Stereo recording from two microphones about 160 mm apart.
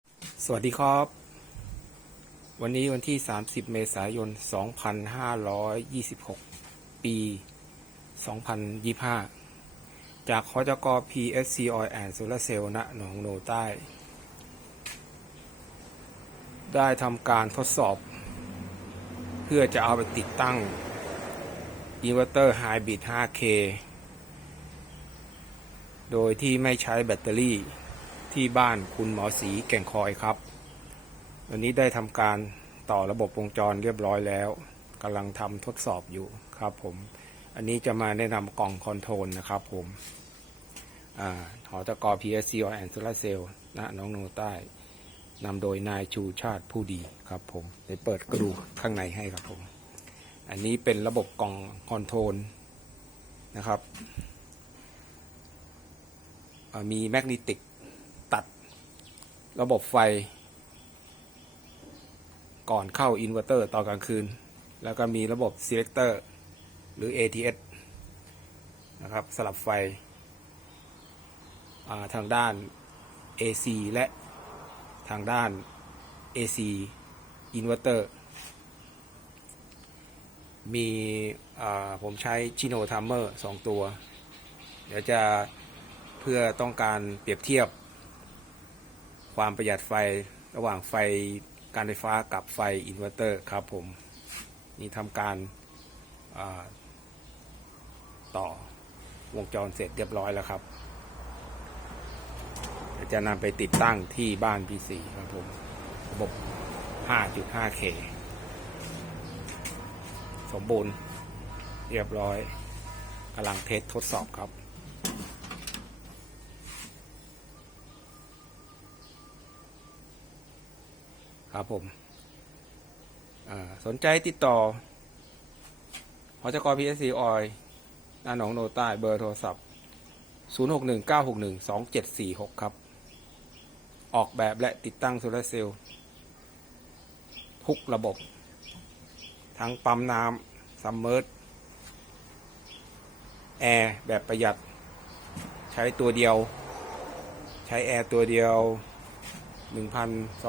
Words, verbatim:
สวัสดีครับวันนี้วันที่สามสิบเมษายนสองพันห้าร้อยยี่สิบหกปีสองพันยี่สิบห้าจากคจก พี เอส ซี Oil and Solar Cell ณ หนองโนใต้ได้ทำการทดสอบเพื่อจะเอาไปติดตั้งอินเวอร์เตอร์ไฮบริด ห้าเค โดยที่ไม่ใช้แบตเตอรี่ที่บ้านคุณหมอศรีแก่งคอยครับวันนี้ได้ทำการต่อระบบวงจรเรียบร้อยแล้วกำลังทำทดสอบอยู่ครับผมอันนี้จะมาแนะนำกล่องคอนโทรลนะครับผมอ่าหจก พี เอส ซี Oil and Solar Cell ณ หนองโนใต้นำโดยนายชูชาติผู้ดีครับผมเดี๋ยวเปิดกระดูกข้างในให้ครับผมอันนี้เป็นระบบกล่องคอนโทรลนะครับมีแมกเนติกตัดระบบไฟก่อนเข้าอินเวอร์เตอร์ตอนกลางคืนแล้วก็มีระบบ Selector หรือ เอ ที เอส นะครับสลับไฟทางด้าน เอ ซี และทางด้าน เอ ซี อินเวอร์เตอร์มีผมใช้ชิโนทัมเมอร์สองตัวเดี๋ยวจะเพื่อต้องการเปรียบเทียบความประหยัดไฟระหว่างไฟการไฟฟ้ากับไฟอินเวอร์เตอร์ครับผมนี่ทำการต่อวงจรเสร็จเรียบร้อยแล้วครับจะนำไปติดตั้งที่บ้าน พี ซี ครับผมระบบ ห้าจุดห้าเค สมบูรณ์เรียบร้อยกำลังเทสทดสอบครับครับผมสนใจติดต่อหจก พี เอส ซี Oil ณ หนองโนใต้เบอร์โทรศัพท์ศูนย์ หก หนึ่ง เก้า หก หนึ่ง สอง เจ็ด สี่ หกครับออกแบบและติดตั้งโซลาร์เซลล์ทุกระบบทั้งปั๊มน้ำซัมเมอร์แอร์แบบประหยัดใช้ตัวเดียวใช้แอร์ตัวเดียว หนึ่งพันส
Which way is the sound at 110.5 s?
20° right (ahead or behind).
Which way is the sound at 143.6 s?
15° right (ahead or behind).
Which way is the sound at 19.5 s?
5° right (ahead or behind).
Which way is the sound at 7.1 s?
35° right (ahead or behind).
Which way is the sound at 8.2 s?
5° right (ahead or behind).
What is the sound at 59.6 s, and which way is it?
Speech, 10° right (ahead or behind).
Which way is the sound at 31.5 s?
15° right (ahead or behind).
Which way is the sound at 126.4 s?
5° right (ahead or behind).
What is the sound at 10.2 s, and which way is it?
Speech, 10° right (ahead or behind).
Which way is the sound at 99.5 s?
15° right (ahead or behind).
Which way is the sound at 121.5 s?
5° right (ahead or behind).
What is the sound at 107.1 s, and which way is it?
Speech, 15° right (ahead or behind).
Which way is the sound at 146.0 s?
10° right (ahead or behind).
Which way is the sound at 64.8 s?
15° right (ahead or behind).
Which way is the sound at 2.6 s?
10° right (ahead or behind).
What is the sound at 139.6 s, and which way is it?
A man's voice, 15° right (ahead or behind).